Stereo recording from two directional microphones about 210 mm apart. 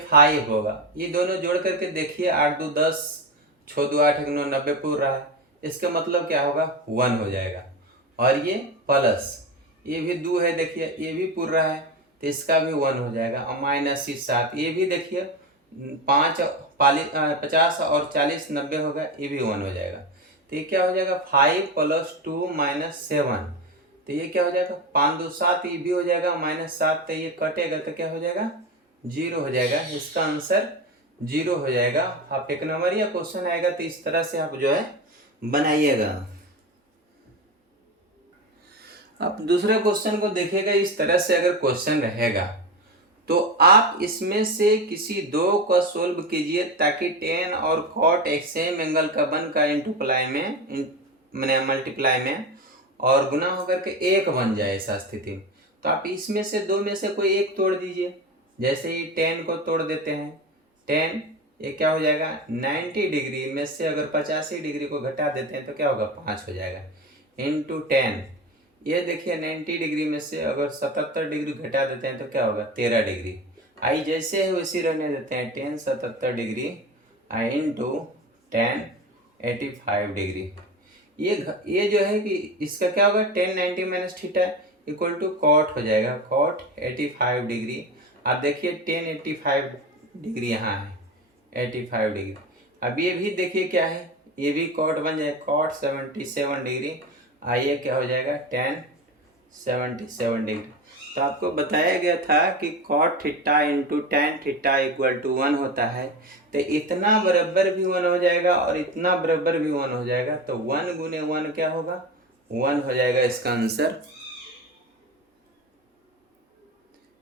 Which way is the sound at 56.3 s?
45° right (ahead or behind).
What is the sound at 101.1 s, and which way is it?
A man's voice, 45° right (ahead or behind).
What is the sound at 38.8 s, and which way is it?
Speech, 50° right (ahead or behind).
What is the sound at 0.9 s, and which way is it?
Speech, 45° right (ahead or behind).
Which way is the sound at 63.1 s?
45° right (ahead or behind).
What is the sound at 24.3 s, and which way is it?
Speech, 45° right (ahead or behind).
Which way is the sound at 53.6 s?
45° right (ahead or behind).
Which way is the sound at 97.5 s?
45° right (ahead or behind).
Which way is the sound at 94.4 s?
40° right (ahead or behind).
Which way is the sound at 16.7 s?
45° right (ahead or behind).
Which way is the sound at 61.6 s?
45° right (ahead or behind).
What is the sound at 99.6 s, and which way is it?
A man's voice, 40° right (ahead or behind).